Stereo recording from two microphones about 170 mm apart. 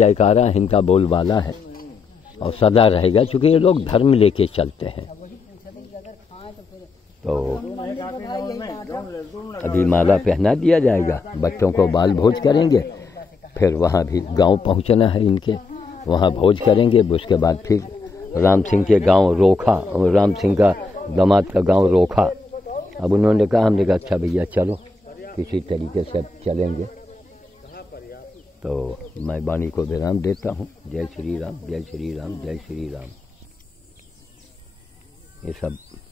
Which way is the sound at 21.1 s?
5° right (ahead or behind).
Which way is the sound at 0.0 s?
40° left (ahead or behind).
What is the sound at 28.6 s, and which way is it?
Speech, 5° right (ahead or behind).